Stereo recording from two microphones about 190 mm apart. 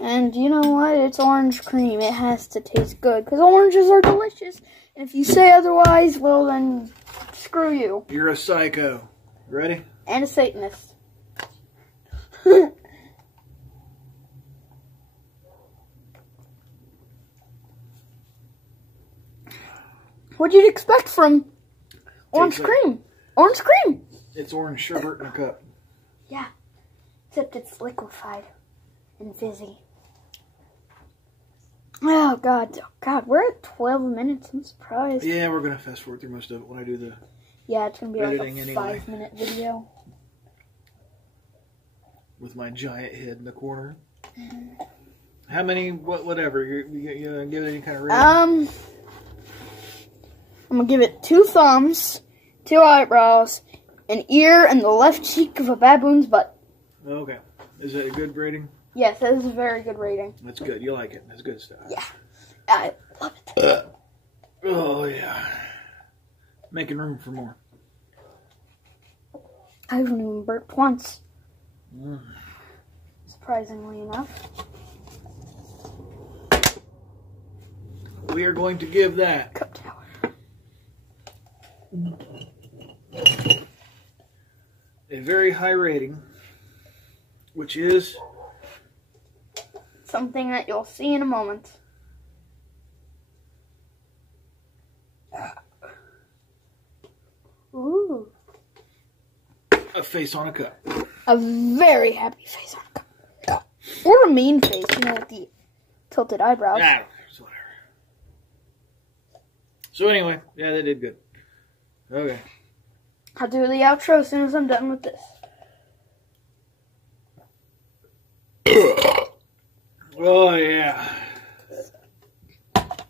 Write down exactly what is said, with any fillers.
And you know what? It's orange cream. It has to taste good because oranges are delicious. And if you say otherwise, well then, screw you. You're a psycho. Ready? And a Satanist. What'd you expect from orange like cream? Orange cream! It's orange sherbet in a cup. Yeah. Except it's liquefied and fizzy. Oh, God. Oh, God. We're at twelve minutes. I'm surprised. Yeah, we're going to fast forward through most of it when I do the Yeah, it's going to be like a anyway. five minute video. With my giant head in the corner. Mm-hmm. How many, what, whatever? You, you, you gonna give it any kind of rating? Um, I'm going to give it two thumbs, two eyebrows, an ear, and the left cheek of a baboon's butt. Okay. Is that a good rating? Yes, that is a very good rating. That's good. You like it. That's good stuff. Yeah. I love it. Uh, oh, yeah. Making room for more. I haven't even burped once. Mm. Surprisingly enough. We are going to give that cup tower a very high rating, which is something that you'll see in a moment. Ooh. A face on a cup. A very happy face on a cup. Or a mean face, you know, with the tilted eyebrows. I don't know, it's whatever. So anyway, yeah, they did good. Okay. I'll do the outro as soon as I'm done with this. Oh, yeah.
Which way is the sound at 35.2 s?
30° right (ahead or behind).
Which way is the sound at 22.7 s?
15° left (ahead or behind).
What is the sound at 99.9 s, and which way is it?
Speech, 30° right (ahead or behind).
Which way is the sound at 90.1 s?
10° left (ahead or behind).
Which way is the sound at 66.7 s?
30° right (ahead or behind).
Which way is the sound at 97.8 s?
15° left (ahead or behind).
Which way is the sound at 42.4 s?
30° right (ahead or behind).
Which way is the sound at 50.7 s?
15° left (ahead or behind).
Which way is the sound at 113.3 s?
15° left (ahead or behind).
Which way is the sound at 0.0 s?
15° left (ahead or behind).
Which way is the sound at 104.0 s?
15° left (ahead or behind).